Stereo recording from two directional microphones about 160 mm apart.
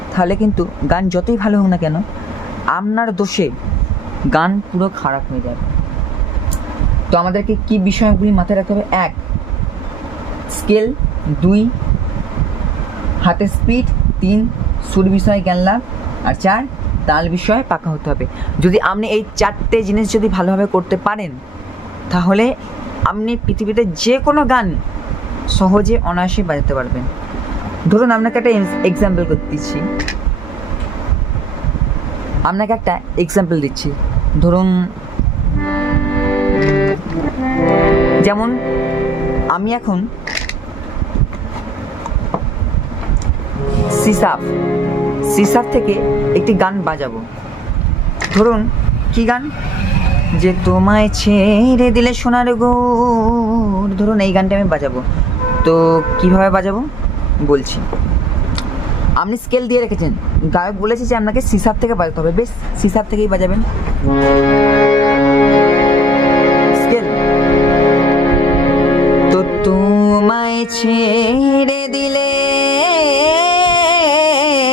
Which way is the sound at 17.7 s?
10° right (ahead or behind).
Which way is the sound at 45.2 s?
Centre (ahead or behind).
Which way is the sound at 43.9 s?
15° left (ahead or behind).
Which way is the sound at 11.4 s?
35° right (ahead or behind).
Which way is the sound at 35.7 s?
10° left (ahead or behind).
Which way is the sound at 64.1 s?
45° left (ahead or behind).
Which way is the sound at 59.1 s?
30° left (ahead or behind).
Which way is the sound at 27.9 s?
15° right (ahead or behind).